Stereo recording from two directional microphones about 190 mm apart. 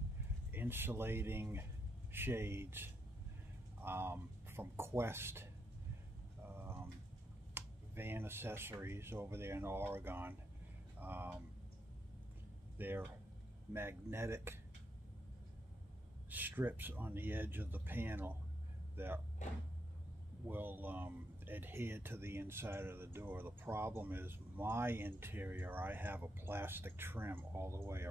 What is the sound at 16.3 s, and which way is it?
Speech, 10° right (ahead or behind).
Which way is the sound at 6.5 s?
10° right (ahead or behind).